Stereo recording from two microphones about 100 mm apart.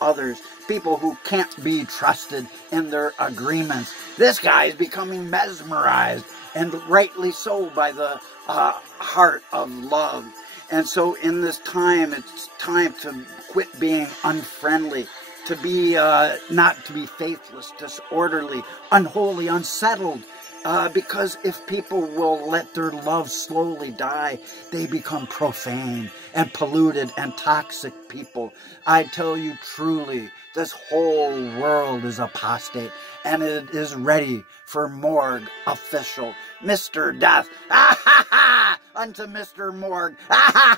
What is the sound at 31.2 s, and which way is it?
Speech, 65° right (ahead or behind).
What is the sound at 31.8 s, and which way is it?
Speech, 35° right (ahead or behind).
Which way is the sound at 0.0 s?
35° right (ahead or behind).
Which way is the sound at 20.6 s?
40° right (ahead or behind).